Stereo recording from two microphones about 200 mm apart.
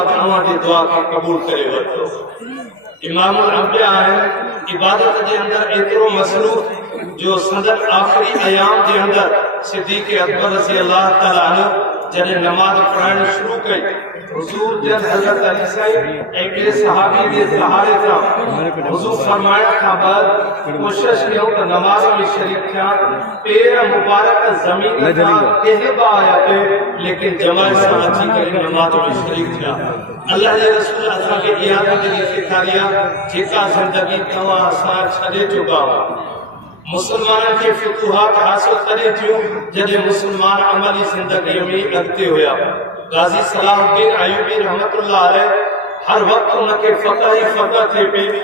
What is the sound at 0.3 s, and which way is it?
A man's voice, 40° left (ahead or behind).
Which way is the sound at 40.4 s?
40° left (ahead or behind).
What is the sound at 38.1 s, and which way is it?
A man's voice, 40° left (ahead or behind).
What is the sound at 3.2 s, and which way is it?
A man's voice, 40° left (ahead or behind).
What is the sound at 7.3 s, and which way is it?
A man's voice, 40° left (ahead or behind).